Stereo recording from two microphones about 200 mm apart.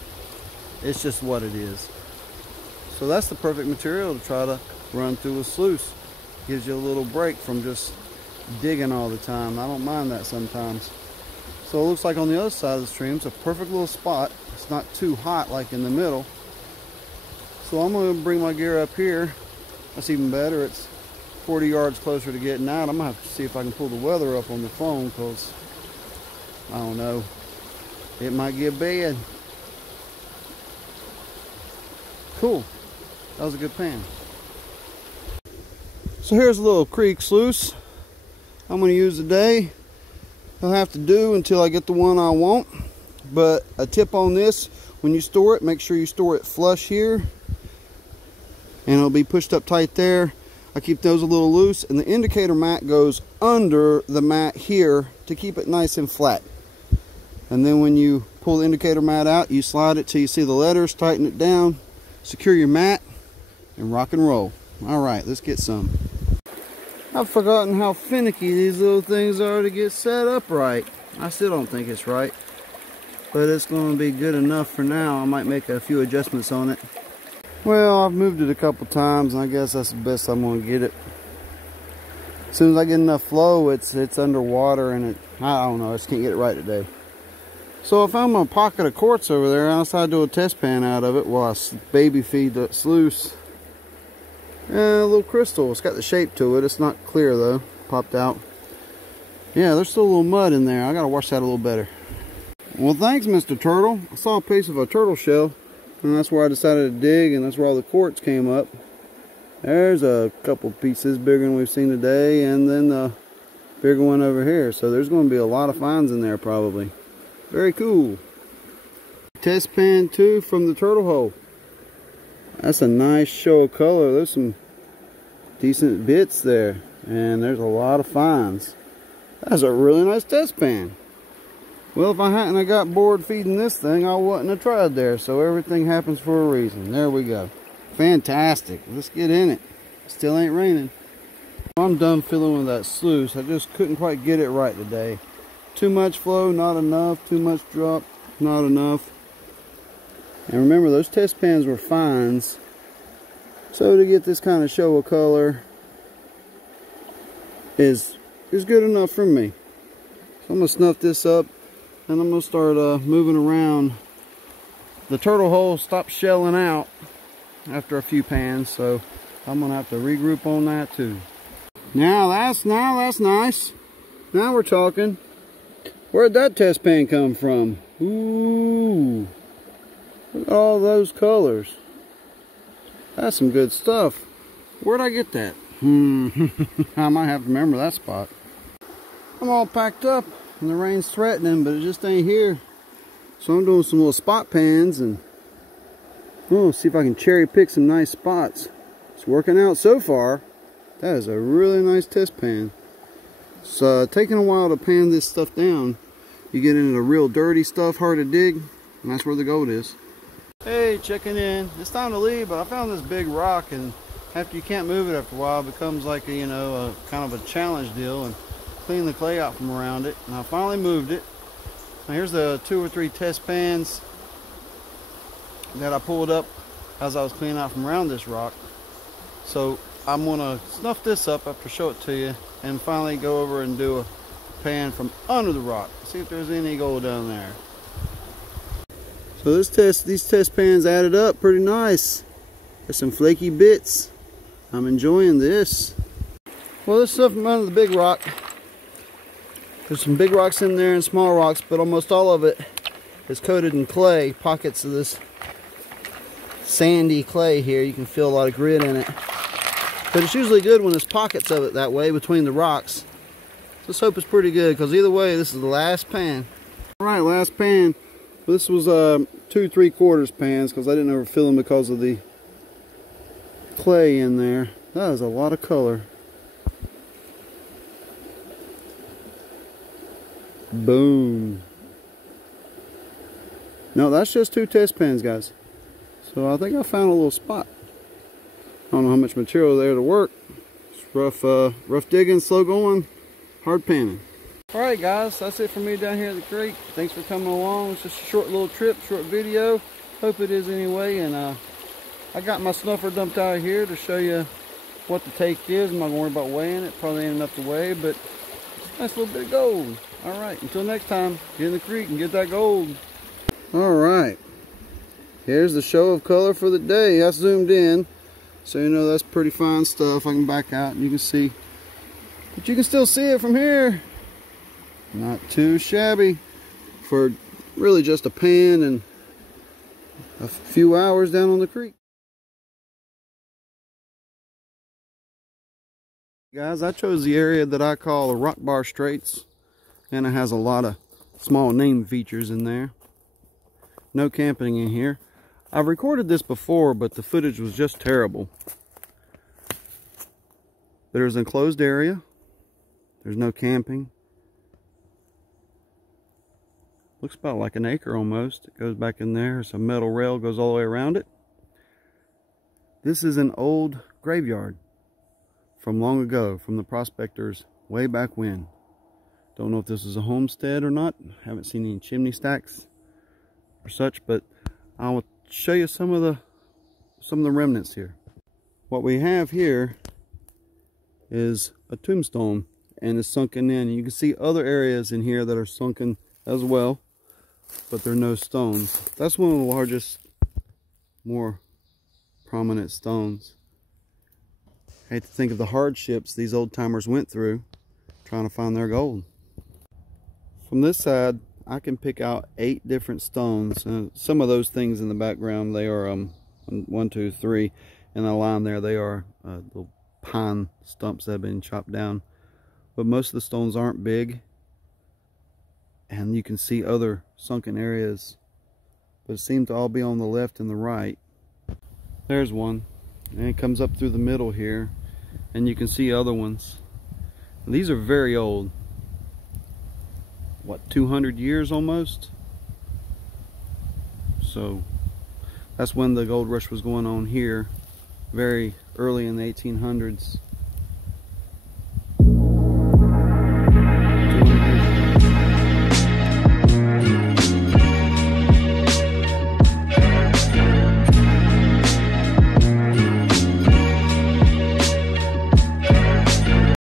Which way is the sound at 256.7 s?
Centre (ahead or behind).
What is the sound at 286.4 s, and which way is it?
Speech, 10° right (ahead or behind).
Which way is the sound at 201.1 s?
15° right (ahead or behind).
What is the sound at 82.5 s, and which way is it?
Speech, 15° right (ahead or behind).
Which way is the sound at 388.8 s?
10° left (ahead or behind).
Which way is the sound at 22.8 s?
5° right (ahead or behind).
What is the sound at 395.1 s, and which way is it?
Speech, 10° right (ahead or behind).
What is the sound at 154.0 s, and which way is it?
Speech, 10° right (ahead or behind).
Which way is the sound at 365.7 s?
20° right (ahead or behind).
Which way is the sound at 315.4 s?
10° right (ahead or behind).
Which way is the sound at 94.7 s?
5° right (ahead or behind).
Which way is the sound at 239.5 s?
Centre (ahead or behind).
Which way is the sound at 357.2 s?
5° right (ahead or behind).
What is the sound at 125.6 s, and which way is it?
Speech, 10° right (ahead or behind).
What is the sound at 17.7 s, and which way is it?
Speech, 10° right (ahead or behind).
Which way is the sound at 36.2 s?
10° right (ahead or behind).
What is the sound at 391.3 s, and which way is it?
Speech, 5° right (ahead or behind).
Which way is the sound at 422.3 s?
10° right (ahead or behind).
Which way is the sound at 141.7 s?
Centre (ahead or behind).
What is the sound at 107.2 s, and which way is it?
Speech, 5° right (ahead or behind).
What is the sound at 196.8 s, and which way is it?
Speech, 10° right (ahead or behind).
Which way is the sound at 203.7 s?
20° right (ahead or behind).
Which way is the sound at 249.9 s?
Centre (ahead or behind).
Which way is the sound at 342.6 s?
Centre (ahead or behind).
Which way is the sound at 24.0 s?
15° right (ahead or behind).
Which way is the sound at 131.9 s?
10° right (ahead or behind).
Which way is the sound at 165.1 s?
5° right (ahead or behind).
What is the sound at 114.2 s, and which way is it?
Speech, 5° right (ahead or behind).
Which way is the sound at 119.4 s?
15° right (ahead or behind).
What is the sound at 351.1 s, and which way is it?
Speech, 15° right (ahead or behind).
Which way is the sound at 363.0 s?
15° right (ahead or behind).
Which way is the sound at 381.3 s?
5° right (ahead or behind).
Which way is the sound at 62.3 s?
Centre (ahead or behind).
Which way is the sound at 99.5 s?
10° right (ahead or behind).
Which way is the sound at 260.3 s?
Centre (ahead or behind).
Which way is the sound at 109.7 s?
Centre (ahead or behind).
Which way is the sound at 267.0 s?
10° right (ahead or behind).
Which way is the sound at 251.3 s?
5° right (ahead or behind).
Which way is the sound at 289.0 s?
10° right (ahead or behind).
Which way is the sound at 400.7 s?
5° right (ahead or behind).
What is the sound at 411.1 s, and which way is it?
Speech, 5° right (ahead or behind).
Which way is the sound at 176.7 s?
Centre (ahead or behind).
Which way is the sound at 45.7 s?
15° right (ahead or behind).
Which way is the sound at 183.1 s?
5° right (ahead or behind).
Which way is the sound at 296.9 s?
5° right (ahead or behind).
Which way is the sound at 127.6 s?
20° left (ahead or behind).